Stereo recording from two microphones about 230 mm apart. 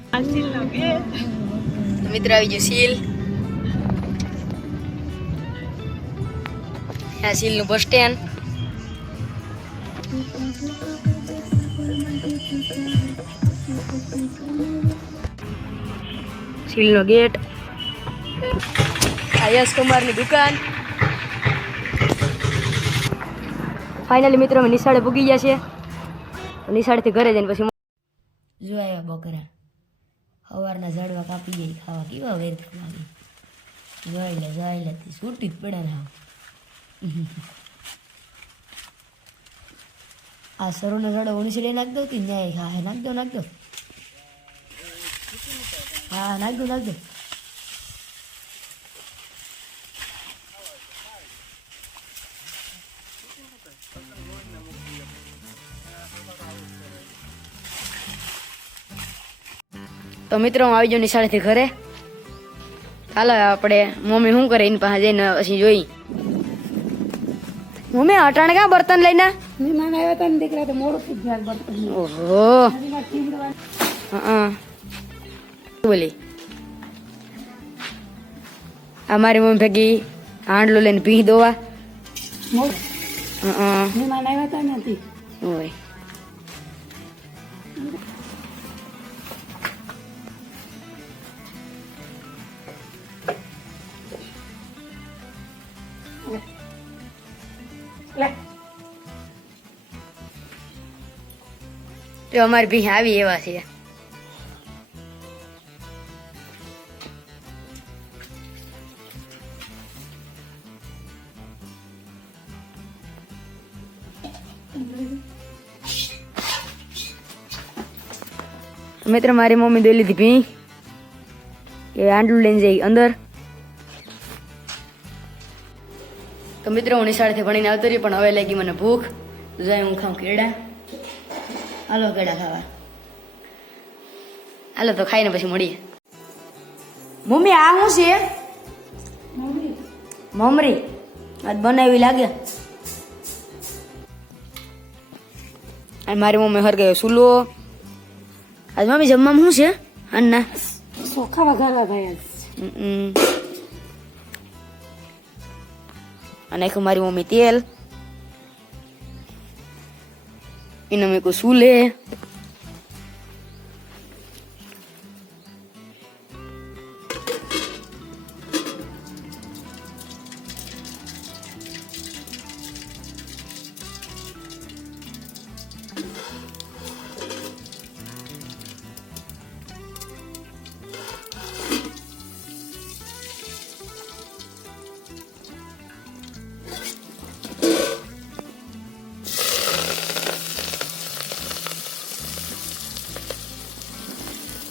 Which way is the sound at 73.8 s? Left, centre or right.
Centre.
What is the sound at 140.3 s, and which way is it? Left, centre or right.
A woman's voice, centre.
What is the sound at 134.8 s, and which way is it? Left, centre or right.
A woman's voice, centre.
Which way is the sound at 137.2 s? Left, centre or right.
Centre.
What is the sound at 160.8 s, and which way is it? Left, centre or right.
Speech, centre.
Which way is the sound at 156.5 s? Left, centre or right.
Centre.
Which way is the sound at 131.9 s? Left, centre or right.
Right.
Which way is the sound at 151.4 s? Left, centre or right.
Left.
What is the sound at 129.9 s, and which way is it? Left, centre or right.
A woman's voice, right.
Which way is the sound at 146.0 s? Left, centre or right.
Centre.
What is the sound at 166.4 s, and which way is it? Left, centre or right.
Music, centre.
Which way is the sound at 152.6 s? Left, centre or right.
Centre.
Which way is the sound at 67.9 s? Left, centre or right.
Centre.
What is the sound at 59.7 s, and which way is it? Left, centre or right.
Speech, centre.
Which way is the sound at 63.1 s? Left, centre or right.
Centre.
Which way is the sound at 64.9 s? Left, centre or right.
Centre.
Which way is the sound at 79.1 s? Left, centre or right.
Centre.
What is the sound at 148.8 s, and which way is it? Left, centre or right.
A woman's voice, centre.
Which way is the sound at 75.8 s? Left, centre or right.
Centre.